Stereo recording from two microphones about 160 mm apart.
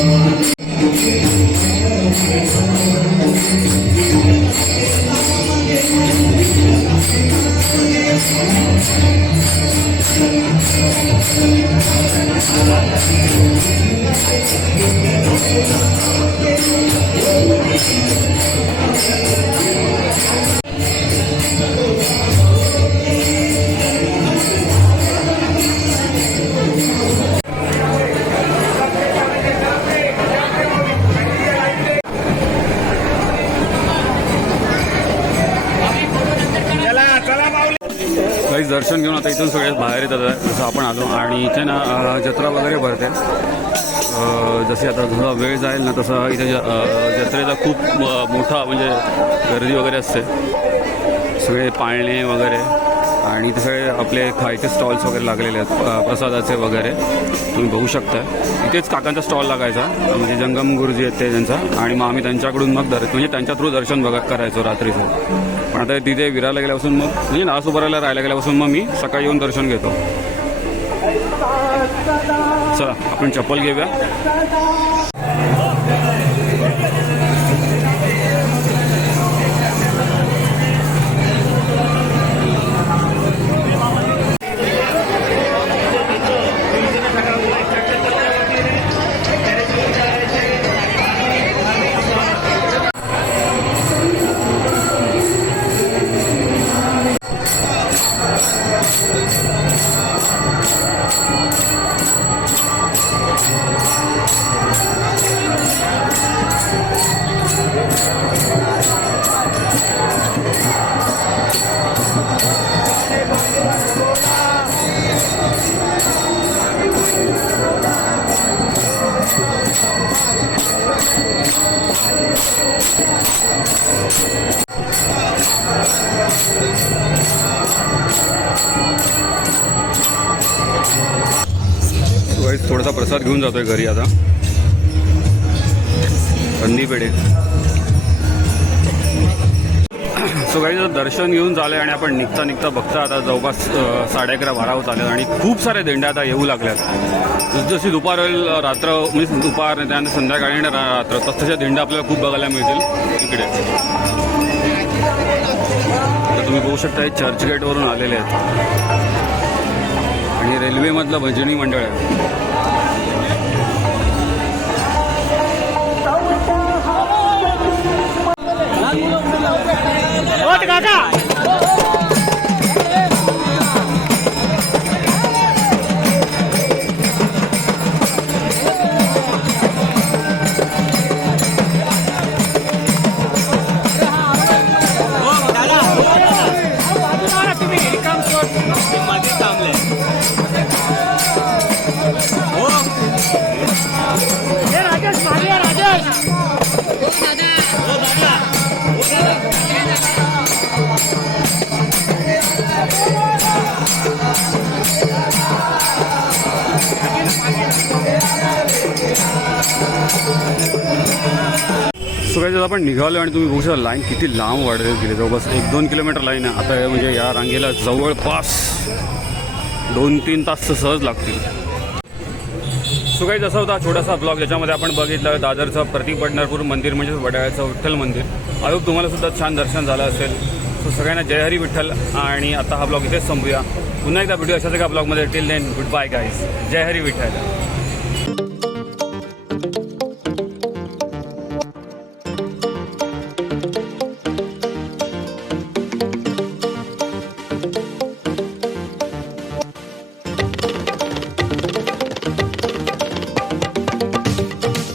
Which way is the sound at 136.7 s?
15° left (ahead or behind).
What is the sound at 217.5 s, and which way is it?
Speech, centre (ahead or behind).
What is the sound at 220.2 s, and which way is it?
A man's voice, 10° left (ahead or behind).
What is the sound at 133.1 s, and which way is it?
Speech, centre (ahead or behind).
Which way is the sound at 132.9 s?
20° right (ahead or behind).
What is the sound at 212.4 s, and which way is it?
A man's voice, 15° left (ahead or behind).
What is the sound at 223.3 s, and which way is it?
A man's voice, 5° left (ahead or behind).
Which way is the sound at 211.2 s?
Centre (ahead or behind).